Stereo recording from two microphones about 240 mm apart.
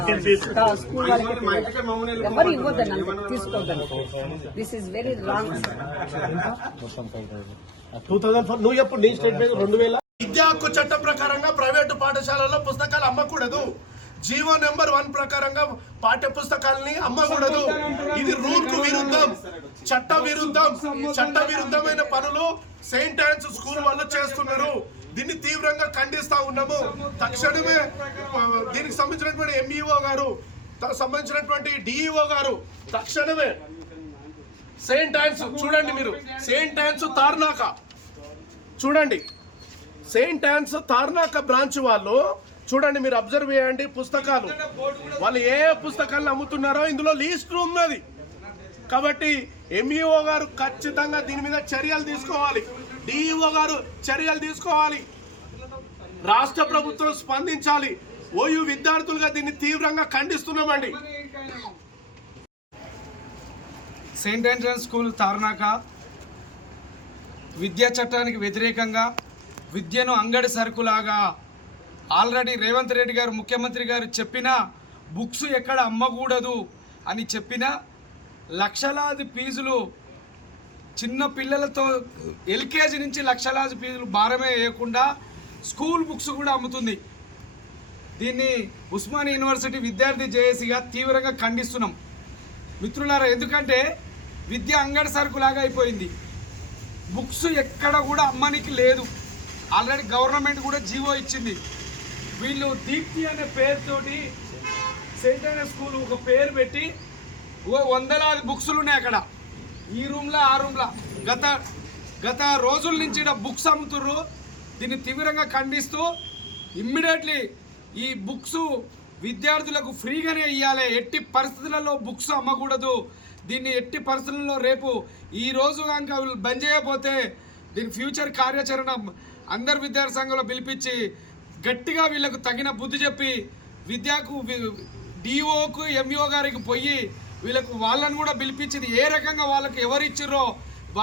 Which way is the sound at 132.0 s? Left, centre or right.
Centre.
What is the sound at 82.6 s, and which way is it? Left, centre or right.
A man's voice, centre.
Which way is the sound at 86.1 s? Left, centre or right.
Centre.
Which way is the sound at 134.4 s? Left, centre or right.
Centre.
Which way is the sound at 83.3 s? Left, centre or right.
Centre.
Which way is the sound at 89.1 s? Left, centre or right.
Centre.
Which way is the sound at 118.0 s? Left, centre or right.
Centre.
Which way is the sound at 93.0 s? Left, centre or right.
Centre.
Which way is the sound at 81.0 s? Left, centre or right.
Centre.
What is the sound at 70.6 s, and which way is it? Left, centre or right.
A man's voice, left.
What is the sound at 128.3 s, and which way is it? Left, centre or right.
A man's voice, centre.